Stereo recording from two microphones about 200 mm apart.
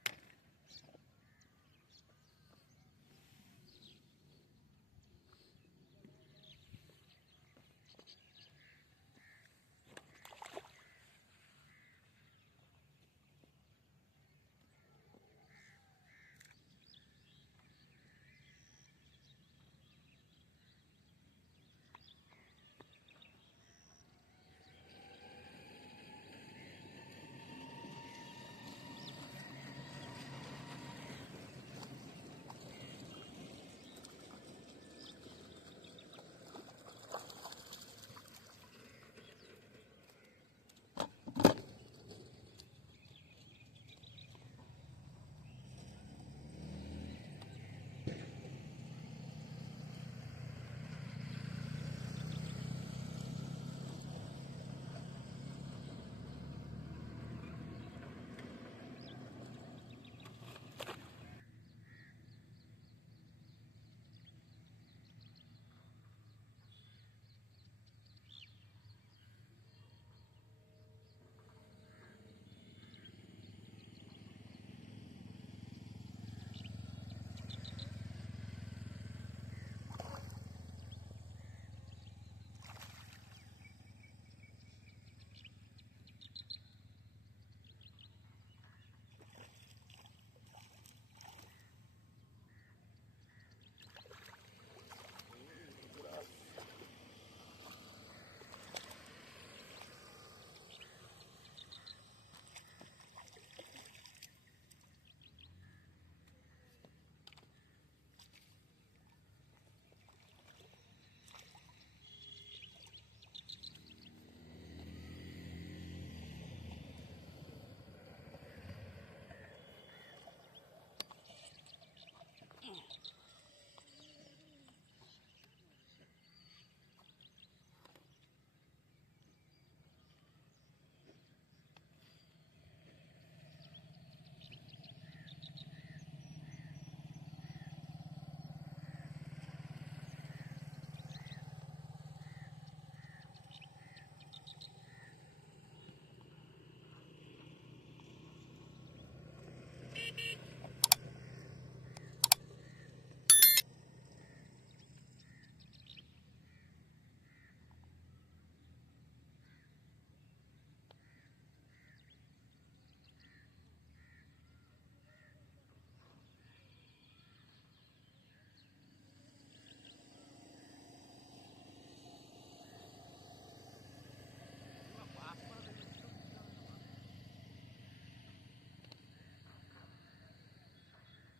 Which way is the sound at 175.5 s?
15° left (ahead or behind).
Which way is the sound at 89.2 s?
35° right (ahead or behind).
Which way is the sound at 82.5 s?
15° right (ahead or behind).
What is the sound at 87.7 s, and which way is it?
Music, 50° left (ahead or behind).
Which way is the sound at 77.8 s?
Centre (ahead or behind).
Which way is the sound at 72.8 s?
50° left (ahead or behind).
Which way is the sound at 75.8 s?
Centre (ahead or behind).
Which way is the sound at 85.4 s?
35° right (ahead or behind).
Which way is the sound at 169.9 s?
40° right (ahead or behind).